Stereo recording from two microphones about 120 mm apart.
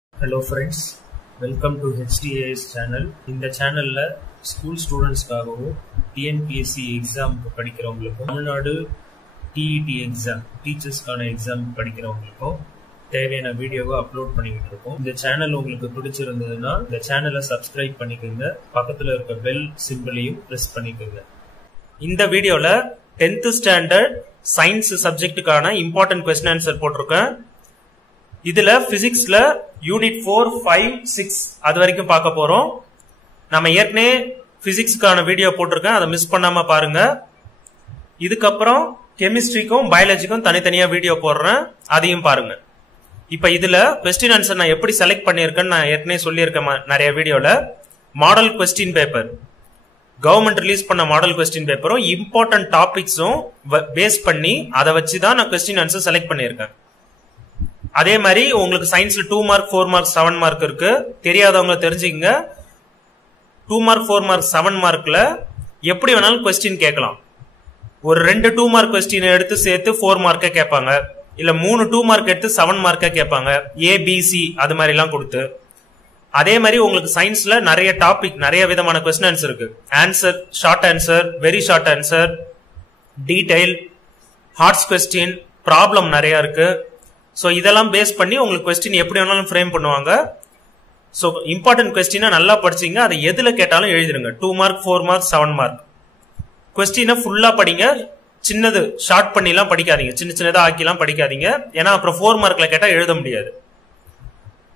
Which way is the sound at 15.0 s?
5° left (ahead or behind).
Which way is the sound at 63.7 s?
5° right (ahead or behind).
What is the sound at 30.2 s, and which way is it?
A man's voice, 25° right (ahead or behind).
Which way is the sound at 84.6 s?
Centre (ahead or behind).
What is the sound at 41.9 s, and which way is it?
A man's voice, 5° right (ahead or behind).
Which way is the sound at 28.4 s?
5° right (ahead or behind).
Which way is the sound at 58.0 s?
5° right (ahead or behind).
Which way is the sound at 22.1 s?
Centre (ahead or behind).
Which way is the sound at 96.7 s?
Centre (ahead or behind).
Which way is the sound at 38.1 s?
10° right (ahead or behind).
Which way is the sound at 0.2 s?
Centre (ahead or behind).